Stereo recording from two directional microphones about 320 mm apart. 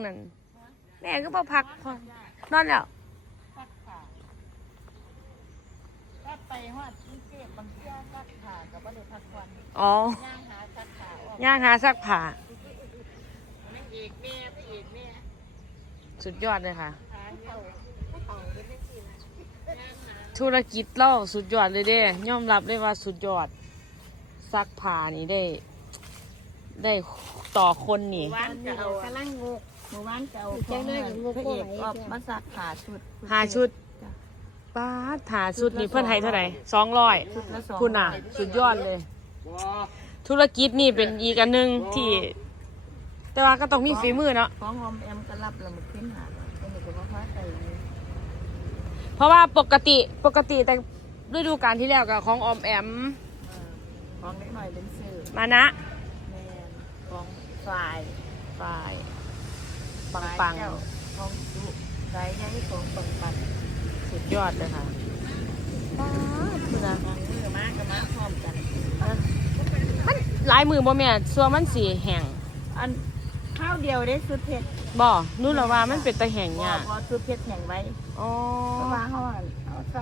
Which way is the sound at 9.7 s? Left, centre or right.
Centre.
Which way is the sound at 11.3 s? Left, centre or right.
Centre.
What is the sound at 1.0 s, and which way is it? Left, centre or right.
Speech, centre.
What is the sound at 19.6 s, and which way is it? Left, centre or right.
Vehicle, right.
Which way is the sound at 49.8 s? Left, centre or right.
Centre.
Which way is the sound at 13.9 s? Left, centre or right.
Right.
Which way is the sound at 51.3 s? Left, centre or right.
Centre.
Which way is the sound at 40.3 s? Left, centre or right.
Centre.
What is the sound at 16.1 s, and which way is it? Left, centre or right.
Speech, centre.